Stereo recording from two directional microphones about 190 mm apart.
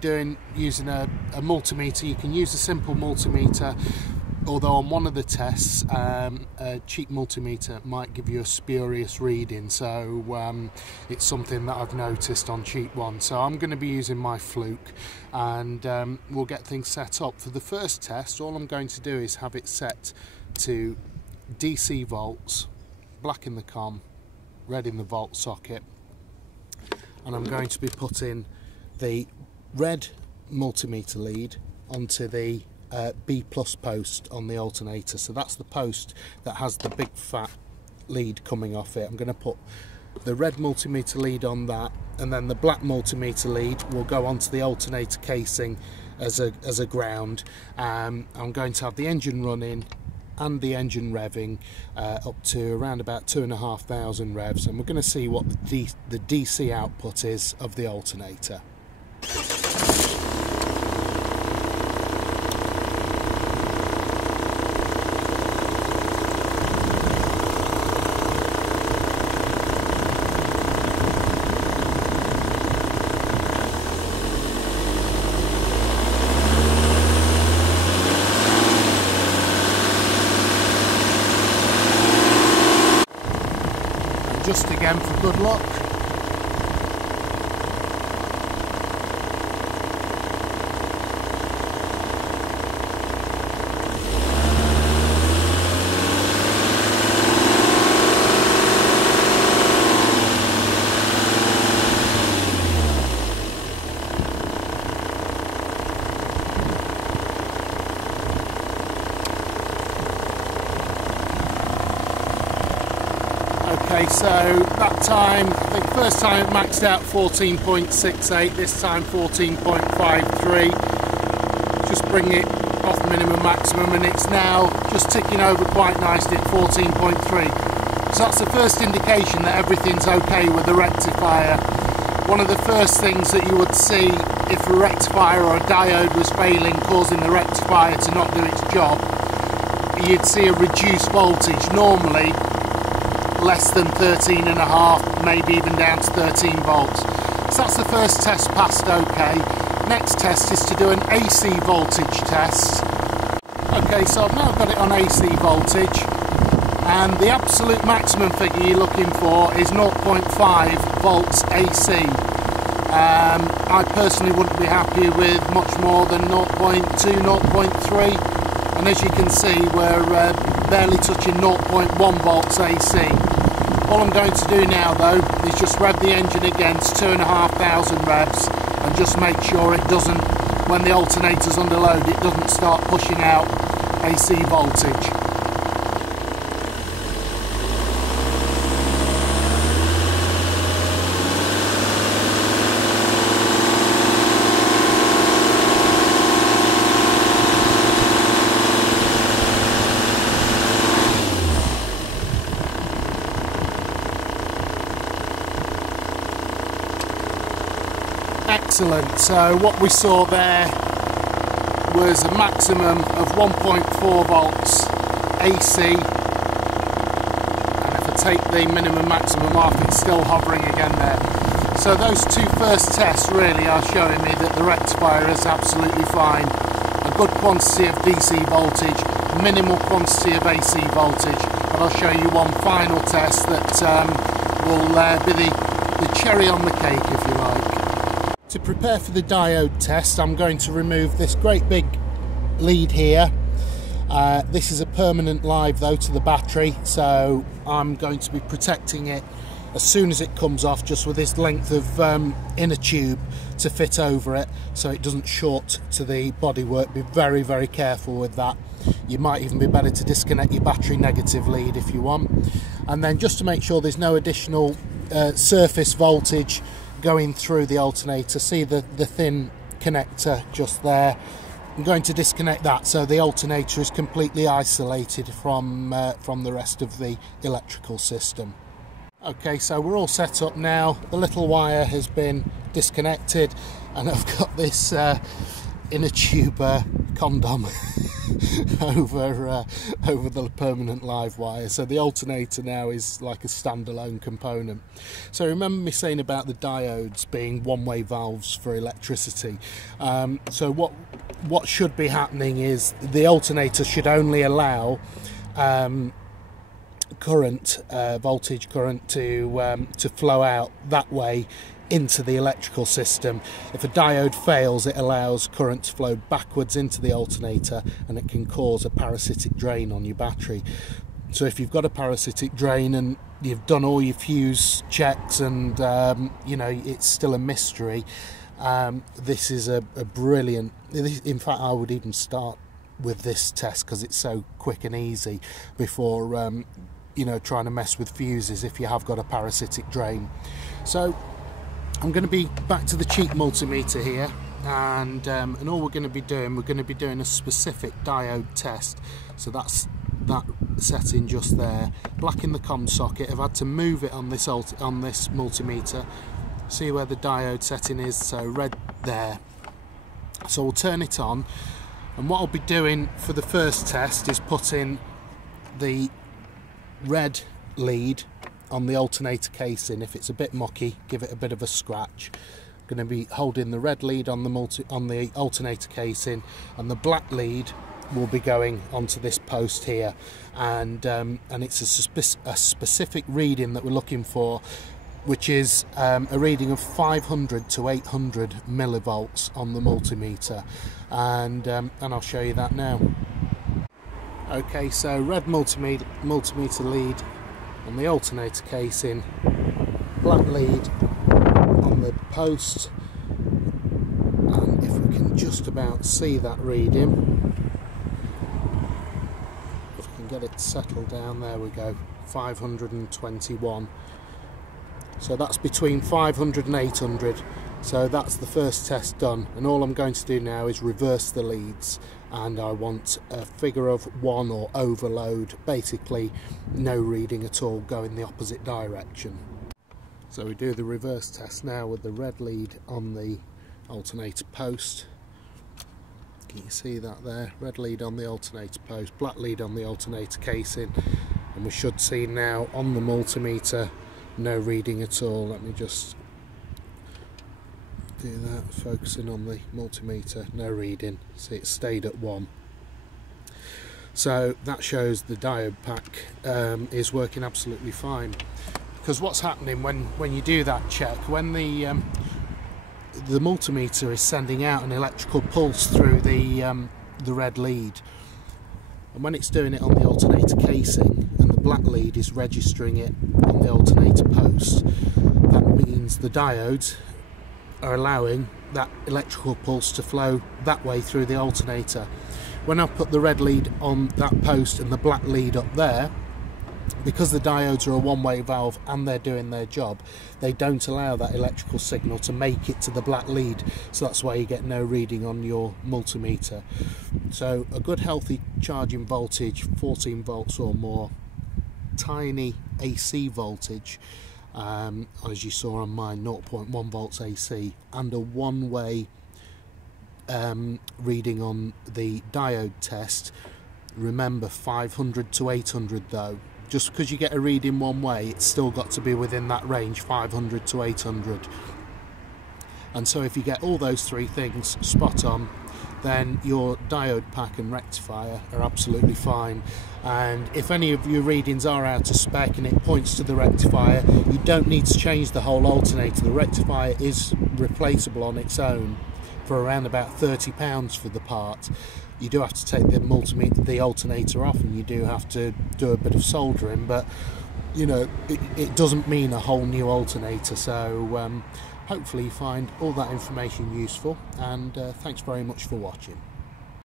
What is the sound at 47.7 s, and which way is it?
Speech, 5° right (ahead or behind).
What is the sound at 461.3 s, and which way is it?
Speech, 25° right (ahead or behind).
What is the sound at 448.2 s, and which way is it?
Speech, 10° right (ahead or behind).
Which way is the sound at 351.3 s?
15° right (ahead or behind).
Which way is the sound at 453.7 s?
10° right (ahead or behind).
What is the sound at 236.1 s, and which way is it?
Speech, 15° right (ahead or behind).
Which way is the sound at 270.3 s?
35° right (ahead or behind).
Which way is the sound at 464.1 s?
15° right (ahead or behind).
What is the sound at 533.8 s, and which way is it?
Speech, 15° right (ahead or behind).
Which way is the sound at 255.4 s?
15° right (ahead or behind).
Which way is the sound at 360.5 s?
10° right (ahead or behind).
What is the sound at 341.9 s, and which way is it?
Speech, 15° right (ahead or behind).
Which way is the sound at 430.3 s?
10° left (ahead or behind).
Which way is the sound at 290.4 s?
5° right (ahead or behind).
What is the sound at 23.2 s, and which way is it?
Speech, 10° right (ahead or behind).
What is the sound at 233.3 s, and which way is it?
Speech, 5° left (ahead or behind).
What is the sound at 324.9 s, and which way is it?
Speech, 10° right (ahead or behind).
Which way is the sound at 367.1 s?
25° right (ahead or behind).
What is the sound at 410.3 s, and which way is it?
Speech, 20° left (ahead or behind).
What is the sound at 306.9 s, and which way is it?
Speech, 10° right (ahead or behind).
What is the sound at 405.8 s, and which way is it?
Speech, 15° left (ahead or behind).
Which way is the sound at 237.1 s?
5° left (ahead or behind).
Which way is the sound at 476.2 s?
15° right (ahead or behind).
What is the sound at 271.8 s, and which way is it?
Speech, 15° right (ahead or behind).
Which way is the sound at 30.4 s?
15° right (ahead or behind).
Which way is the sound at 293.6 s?
5° right (ahead or behind).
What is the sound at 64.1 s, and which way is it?
Vehicle, 10° left (ahead or behind).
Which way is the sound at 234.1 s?
5° left (ahead or behind).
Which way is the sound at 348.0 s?
15° right (ahead or behind).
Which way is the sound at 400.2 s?
30° left (ahead or behind).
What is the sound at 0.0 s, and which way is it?
Speech, 5° right (ahead or behind).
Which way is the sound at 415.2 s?
10° left (ahead or behind).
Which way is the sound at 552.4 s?
15° right (ahead or behind).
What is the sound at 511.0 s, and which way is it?
Speech, 15° right (ahead or behind).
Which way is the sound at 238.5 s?
20° right (ahead or behind).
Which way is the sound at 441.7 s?
5° right (ahead or behind).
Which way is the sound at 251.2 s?
15° right (ahead or behind).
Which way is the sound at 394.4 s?
5° right (ahead or behind).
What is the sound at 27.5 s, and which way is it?
Speech, 10° right (ahead or behind).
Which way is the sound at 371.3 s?
15° right (ahead or behind).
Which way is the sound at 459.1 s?
15° right (ahead or behind).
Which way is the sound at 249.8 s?
15° right (ahead or behind).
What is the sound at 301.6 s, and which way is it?
Speech, 10° right (ahead or behind).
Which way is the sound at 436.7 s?
5° left (ahead or behind).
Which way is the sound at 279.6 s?
15° right (ahead or behind).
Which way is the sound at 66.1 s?
10° left (ahead or behind).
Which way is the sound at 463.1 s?
15° right (ahead or behind).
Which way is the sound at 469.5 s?
20° right (ahead or behind).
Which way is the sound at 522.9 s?
20° right (ahead or behind).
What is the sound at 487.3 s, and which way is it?
Speech, 15° right (ahead or behind).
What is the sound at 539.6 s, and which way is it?
Speech, 15° right (ahead or behind).